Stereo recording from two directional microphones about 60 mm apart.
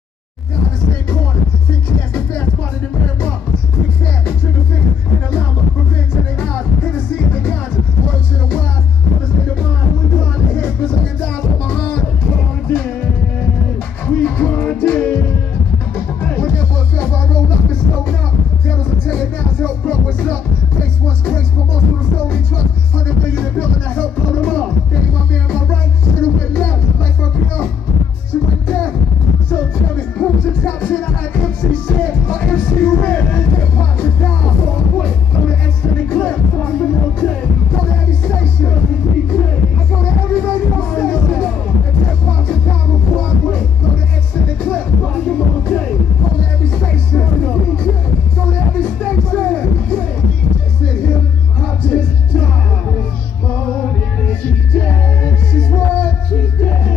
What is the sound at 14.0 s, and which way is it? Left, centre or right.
Music, left.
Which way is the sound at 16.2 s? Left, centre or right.
Left.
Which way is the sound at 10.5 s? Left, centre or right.
Left.